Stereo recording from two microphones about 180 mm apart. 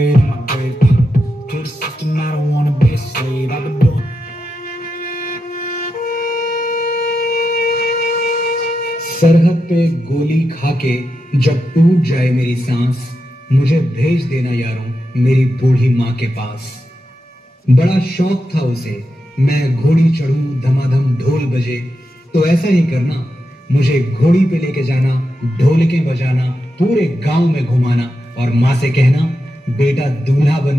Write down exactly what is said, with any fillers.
in my grave. To the system, I don't wanna be a slave. I've been doing सरहद पे गोली खाके जब टूट जाए मेरी सांस, मुझे भेज देना यारों मेरी बूढ़ी माँ के पास। बड़ा शौक था उसे मैं घोड़ी चढ़ूं, धमाधम ढोल बजे, तो ऐसा ही करना, मुझे घोड़ी पे लेके जाना, ढोलकें बजाना, पूरे गांव में घुमाना और माँ से कहना बेटा दूल्हा बन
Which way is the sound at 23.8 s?
60° left (ahead or behind).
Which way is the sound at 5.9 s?
55° left (ahead or behind).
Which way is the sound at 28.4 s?
65° left (ahead or behind).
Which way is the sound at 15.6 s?
55° left (ahead or behind).